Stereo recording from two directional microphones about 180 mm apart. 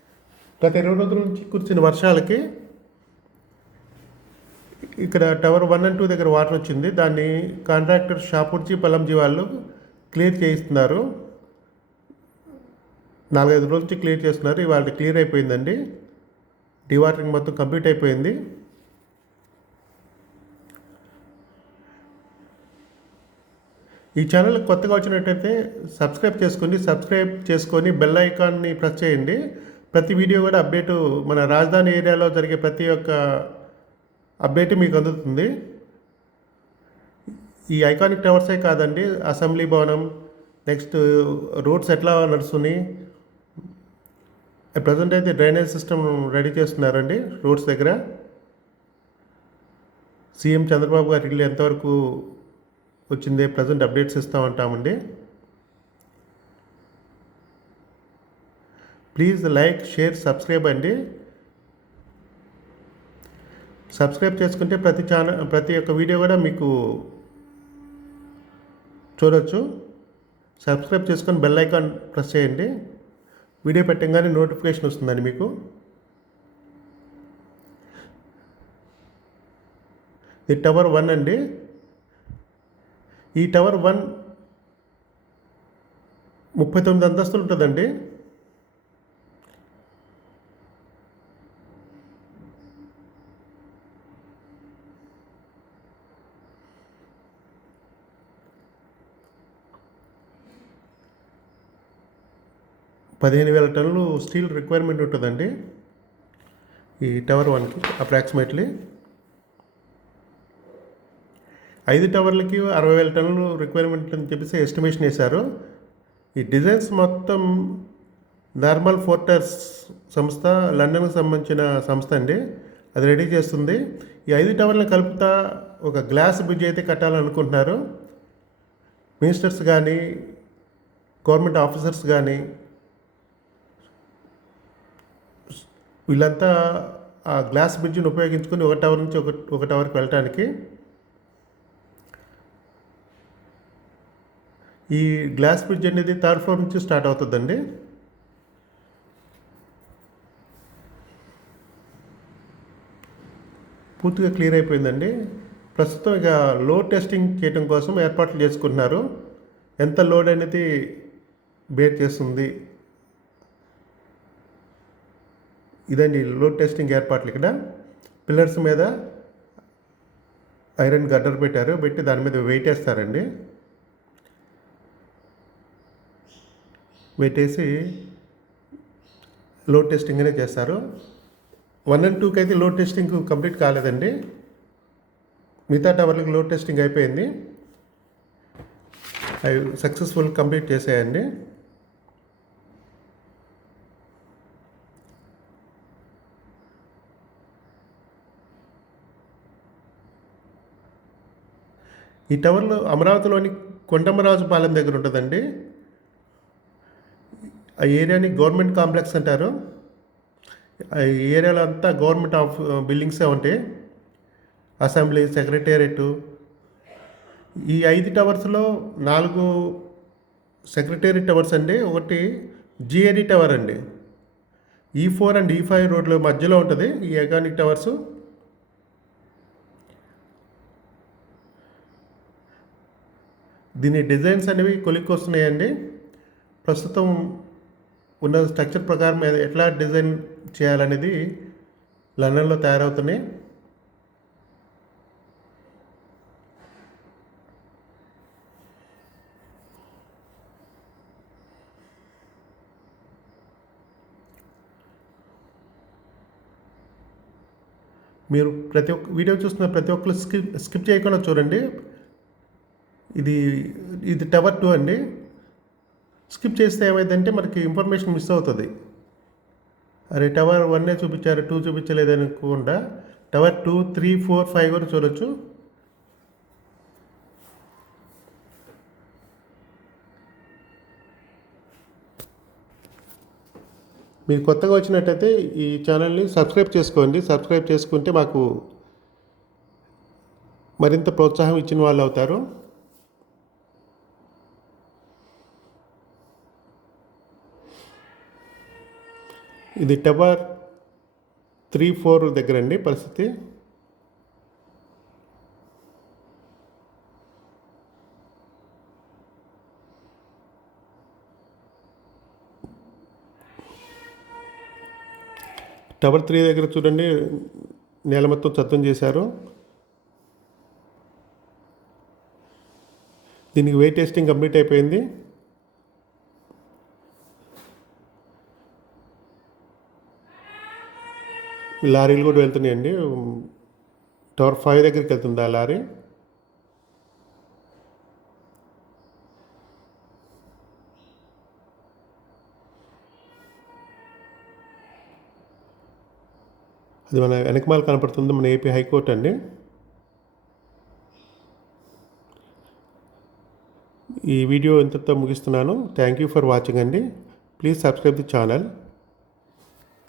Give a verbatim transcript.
గత ఇరవై రోజుల నుంచి కురిసిన వర్షాలకి ఇక్కడ టవర్ వన్ అండ్ టూ దగ్గర వాటర్ వచ్చింది. దాన్ని కాంట్రాక్టర్ షాపూర్జీ పలంజీ వాళ్ళు క్లియర్ చేయిస్తున్నారు. నాలుగైదు రోజుల నుంచి క్లియర్ చేస్తున్నారు. ఇవాళ క్లియర్ అయిపోయిందండి. డివాటరింగ్ మొత్తం కంప్లీట్ అయిపోయింది. ఈ ఛానల్ కొత్తగా వచ్చినట్టయితే సబ్స్క్రైబ్ చేసుకోండి. సబ్స్క్రైబ్ చేసుకొని బెల్ ఐకాన్ని ప్రెస్ చేయండి. ప్రతి వీడియో కూడా అప్డేటు మన రాజధాని ఏరియాలో జరిగే ప్రతి ఒక్క అప్డేట్ మీకు అందుతుంది. ఈ ఐకానిక్ టవర్సే కాదండి, అసెంబ్లీ భవనం, నెక్స్ట్ రోడ్స్ ఎట్లా నడుస్తున్నాయి, ప్రజెంట్ అయితే డ్రైనేజ్ సిస్టమ్ రెడీ చేస్తున్నారండి రోడ్స్ దగ్గర. సీఎం చంద్రబాబు గారి ఇల్లు ఎంతవరకు వచ్చింది ప్రజెంట్ అప్డేట్స్ ఇస్తూ ఉంటామండి. ప్లీజ్ లైక్, షేర్, సబ్స్క్రైబ్ అండి. సబ్స్క్రైబ్ చేసుకుంటే ప్రతి ఛానల్ ప్రతి ఒక్క వీడియో కూడా మీకు చూడవచ్చు. సబ్స్క్రైబ్ చేసుకొని బెల్ ఐకాన్ ప్రెస్ చేయండి. వీడియో పెట్టగానే నోటిఫికేషన్ వస్తుందండి మీకు. ఇది టవర్ వన్ అండి. ఈ టవర్ వన్ ముప్పై తొమ్మిది అంతస్తులు ఉంటుందండి. పదిహేను వేల టన్నులు స్టీల్ రిక్వైర్మెంట్ ఉంటుందండి ఈ టవర్ వన్కి అప్రాక్సిమేట్లీ. ఐదు టవర్లకి అరవై వేల టన్నులు రిక్వైర్మెంట్ అని చెప్పేసి ఎస్టిమేషన్ వేశారు. ఈ డిజైన్స్ మొత్తం నార్మల్ ఫోర్టర్స్ సంస్థ, లండన్కి సంబంధించిన సంస్థ అండి, అది రెడీ చేస్తుంది. ఈ ఐదు టవర్లను కలుపుతా ఒక గ్లాస్ బ్రిడ్జ్ అయితే కట్టాలనుకుంటున్నారు. మినిస్టర్స్ కానీ గవర్నమెంట్ ఆఫీసర్స్ కానీ వీళ్ళంతా ఆ గ్లాస్ బ్రిడ్జ్ని ఉపయోగించుకొని ఒక టవర్ నుంచి ఒక ఒక టవర్కి వెళ్ళటానికి. ఈ గ్లాస్ బ్రిడ్జ్ అనేది థర్డ్ ఫ్లోర్ నుంచి స్టార్ట్ అవుతుందండి. పూర్తిగా క్లియర్ అయిపోయిందండి. ప్రస్తుతం ఇక లోడ్ టెస్టింగ్ చేయడం కోసం ఏర్పాట్లు చేసుకుంటున్నారు. ఎంత లోడ్ అనేది బేర్ చేస్తుంది, ఇదండి లోడ్ టెస్టింగ్ ఏర్పాట్లు. ఇక్కడ పిల్లర్స్ మీద ఐరన్ గడ్డర్ పెట్టారు, పెట్టి దాని మీద వెయిట్ వేస్తారండి. వెయిట్ వేసి లోడ్ టెస్టింగ్ అనేది చేస్తారు. వన్ అండ్ టూకి అయితే లోడ్ టెస్టింగ్ కంప్లీట్ కాలేదండి. మిగతా టవర్లకు లోడ్ టెస్టింగ్ అయిపోయింది, అవి సక్సెస్ఫుల్ కంప్లీట్ చేసేయండి. ఈ టవర్లో అమరావతిలోని కొండమరాజుపాలెం దగ్గర ఉంటుందండి. ఆ ఏరియాని గవర్నమెంట్ కాంప్లెక్స్ అంటారు. ఆ ఏరియాలో అంతా గవర్నమెంట్ ఆఫ్ బిల్డింగ్సే ఉంటాయి, అసెంబ్లీ, సెక్రటేరియట్. ఈ ఐదు టవర్స్లో నాలుగు సెక్రటేరియట్ టవర్స్ అండి, ఒకటి జిఏడి టవర్ అండి. ఈ ఫోర్ అండ్ ఈ ఫైవ్ రోడ్ల మధ్యలో ఉంటుంది ఈ ఐకానిక్ టవర్స్. దీని డిజైన్స్ అనేవి కొలిక్కి వస్తున్నాయండి. ప్రస్తుతం ఉన్న స్ట్రక్చర్ ప్రకారం ఎట్లా డిజైన్ చేయాలనేది లండన్లో తయారవుతున్నాయి. మీరు ప్రతి ఒక్క వీడియో చూస్తున్న ప్రతి ఒక్కరు స్కిప్ స్కిప్ చేయకుండా చూడండి. ఇది ఇది టవర్ టూ అండి. స్కిప్ చేస్తే ఏమైందంటే మనకి ఇన్ఫర్మేషన్ మిస్ అవుతుంది. అరే టవర్ వన్నే చూపించారు, టూ చూపించలేదు అనుకోకుండా tower two, three, four, five కూడా చూడొచ్చు. మీరు కొత్తగా వచ్చినట్టయితే ఈ ఛానల్ని సబ్స్క్రైబ్ చేసుకోండి. సబ్స్క్రైబ్ చేసుకుంటే మాకు మరింత ప్రోత్సాహం ఇచ్చిన వాళ్ళు అవుతారు. ఇది టవర్ త్రీ ఫోర్ దగ్గర అండి పరిస్థితి. టవర్ త్రీ దగ్గర చూడండి, నేల మొత్తం చత్తం చేశారు. దీనికి వెయిట్ టెస్టింగ్ కంప్లీట్ అయిపోయింది. లారీలు కూడా వెళ్తున్నాయండి. టవర్ ఫైవ్ దగ్గరికి వెళ్తుంది ఆ లారీ. అది మన వెనకమాల కనపడుతుంది మన ఏపీ హైకోర్టు అండి. ఈ వీడియో ఇంతతో ముగిస్తున్నాను. థ్యాంక్ యూ ఫర్ వాచింగ్ అండి. Please subscribe the channel.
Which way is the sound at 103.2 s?
30° right (ahead or behind).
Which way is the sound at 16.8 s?
30° right (ahead or behind).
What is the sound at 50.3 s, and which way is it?
Speech, 30° right (ahead or behind).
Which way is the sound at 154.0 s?
30° right (ahead or behind).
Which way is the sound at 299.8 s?
45° right (ahead or behind).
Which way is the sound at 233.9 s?
40° right (ahead or behind).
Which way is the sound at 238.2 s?
35° right (ahead or behind).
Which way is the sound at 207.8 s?
40° right (ahead or behind).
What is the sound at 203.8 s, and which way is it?
A man's voice, 40° right (ahead or behind).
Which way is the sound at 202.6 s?
40° right (ahead or behind).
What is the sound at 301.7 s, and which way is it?
Speech, 45° right (ahead or behind).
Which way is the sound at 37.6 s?
30° right (ahead or behind).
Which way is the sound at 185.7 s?
30° right (ahead or behind).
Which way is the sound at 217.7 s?
35° right (ahead or behind).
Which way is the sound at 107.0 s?
40° right (ahead or behind).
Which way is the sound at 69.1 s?
30° right (ahead or behind).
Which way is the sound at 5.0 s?
25° right (ahead or behind).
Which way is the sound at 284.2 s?
25° right (ahead or behind).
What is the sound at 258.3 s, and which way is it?
A man's voice, 35° right (ahead or behind).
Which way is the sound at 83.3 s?
30° right (ahead or behind).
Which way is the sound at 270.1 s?
35° right (ahead or behind).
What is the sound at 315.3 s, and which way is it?
A man's voice, 45° right (ahead or behind).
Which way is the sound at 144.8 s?
30° right (ahead or behind).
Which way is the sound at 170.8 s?
30° right (ahead or behind).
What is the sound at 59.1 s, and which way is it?
Speech, 30° right (ahead or behind).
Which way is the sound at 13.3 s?
30° right (ahead or behind).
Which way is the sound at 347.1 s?
45° right (ahead or behind).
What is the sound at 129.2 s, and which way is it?
A man's voice, 30° right (ahead or behind).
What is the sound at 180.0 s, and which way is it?
A man's voice, 35° right (ahead or behind).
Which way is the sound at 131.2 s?
30° right (ahead or behind).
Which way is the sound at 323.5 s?
45° right (ahead or behind).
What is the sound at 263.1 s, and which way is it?
A man's voice, 35° right (ahead or behind).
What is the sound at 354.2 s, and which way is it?
Speech, 40° right (ahead or behind).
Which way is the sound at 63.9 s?
30° right (ahead or behind).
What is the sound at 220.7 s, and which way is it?
A man's voice, 45° right (ahead or behind).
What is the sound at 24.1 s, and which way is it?
Speech, 30° right (ahead or behind).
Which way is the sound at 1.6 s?
35° right (ahead or behind).